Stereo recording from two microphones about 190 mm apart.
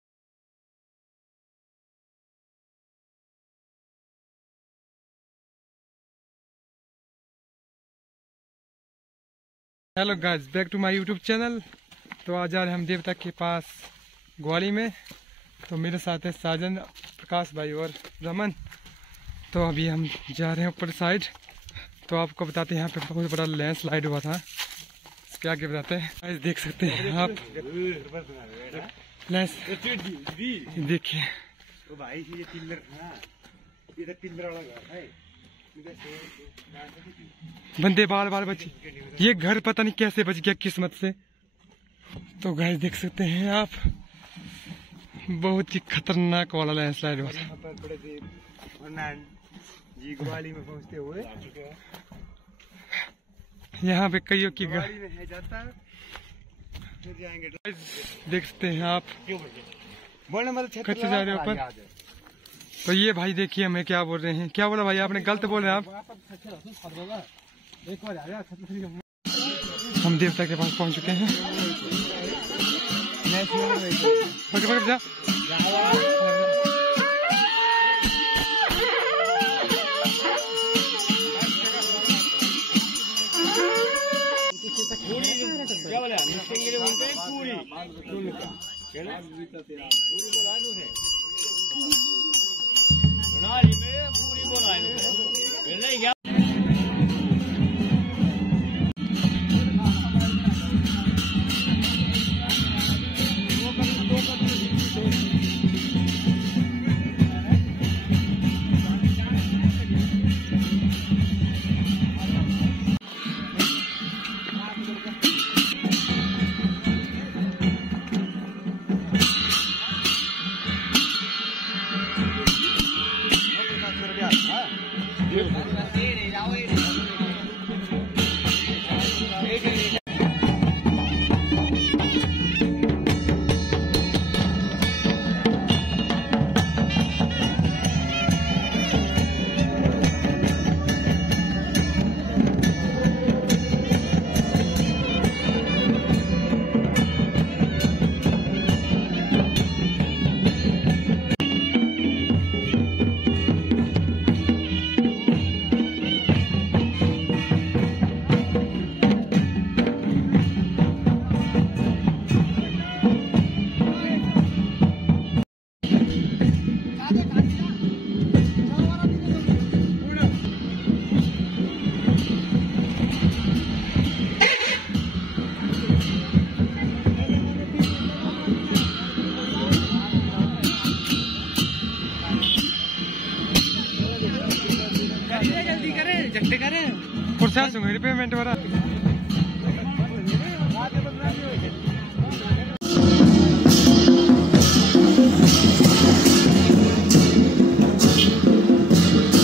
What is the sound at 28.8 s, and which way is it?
Speech, 5° right (ahead or behind).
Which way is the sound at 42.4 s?
Centre (ahead or behind).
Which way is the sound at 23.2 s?
15° left (ahead or behind).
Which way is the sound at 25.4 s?
Centre (ahead or behind).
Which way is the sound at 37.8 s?
10° left (ahead or behind).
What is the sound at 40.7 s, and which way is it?
Speech, 10° right (ahead or behind).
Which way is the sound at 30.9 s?
5° left (ahead or behind).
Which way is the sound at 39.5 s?
10° left (ahead or behind).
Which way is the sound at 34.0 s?
30° right (ahead or behind).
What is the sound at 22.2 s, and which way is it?
A man's voice, 15° left (ahead or behind).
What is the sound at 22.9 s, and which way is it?
Speech, 5° left (ahead or behind).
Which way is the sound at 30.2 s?
15° right (ahead or behind).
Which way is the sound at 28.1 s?
20° right (ahead or behind).